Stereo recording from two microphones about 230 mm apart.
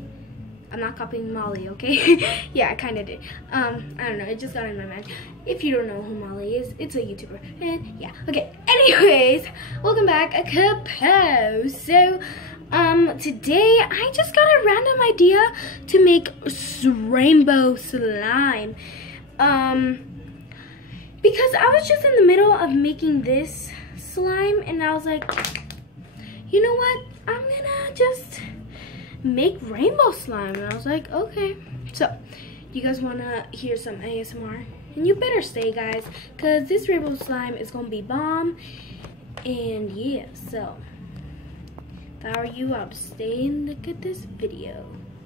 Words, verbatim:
I'm not copying Molly, okay? Yeah, I kind of did. Um, I don't know, it just got in my mind. If you don't know who Molly is, it's a YouTuber. And yeah, okay. Anyways, welcome back, Kapow. So, um, today I just got a random idea to make rainbow slime. Um, because I was just in the middle of making this slime, and I was like, you know what? I'm gonna just make rainbow slime. And I was like, okay. So you guys want to hear some A S M R? And you better stay, guys, because this rainbow slime is gonna be bomb. And yeah, so if I were you, I would stay and look at this video.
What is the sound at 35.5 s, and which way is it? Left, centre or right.
A woman's voice, left.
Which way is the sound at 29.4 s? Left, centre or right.
Left.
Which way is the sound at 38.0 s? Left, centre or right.
Left.